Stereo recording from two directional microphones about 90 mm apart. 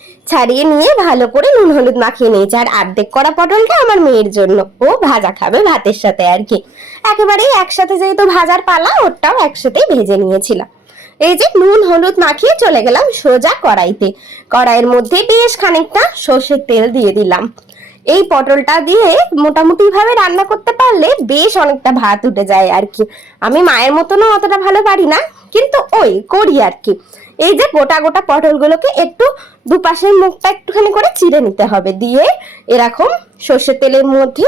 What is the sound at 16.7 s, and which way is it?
Speech, 40° right (ahead or behind).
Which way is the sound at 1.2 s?
40° right (ahead or behind).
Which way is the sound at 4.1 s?
65° right (ahead or behind).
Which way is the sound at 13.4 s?
40° right (ahead or behind).